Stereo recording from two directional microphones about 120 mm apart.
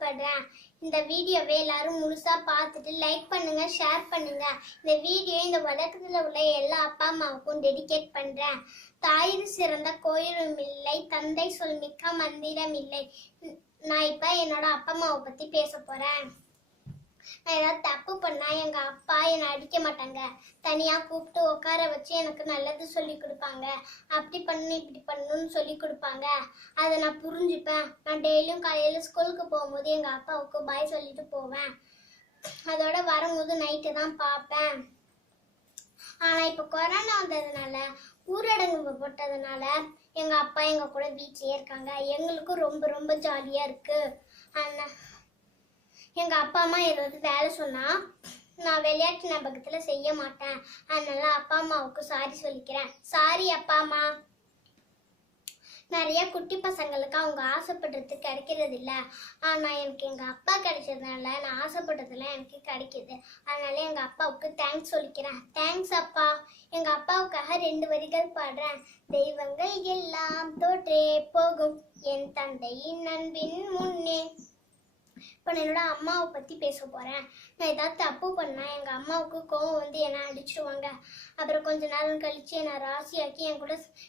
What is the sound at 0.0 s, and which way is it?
A child's voice, 30° left (ahead or behind).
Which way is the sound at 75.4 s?
20° left (ahead or behind).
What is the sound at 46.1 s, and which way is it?
A child's voice, 20° left (ahead or behind).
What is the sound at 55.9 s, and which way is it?
A child's voice, 25° left (ahead or behind).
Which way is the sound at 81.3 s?
20° left (ahead or behind).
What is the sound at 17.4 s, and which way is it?
A child's voice, 30° left (ahead or behind).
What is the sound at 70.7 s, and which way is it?
A child's voice, 30° left (ahead or behind).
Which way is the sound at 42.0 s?
20° left (ahead or behind).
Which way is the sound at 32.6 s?
30° left (ahead or behind).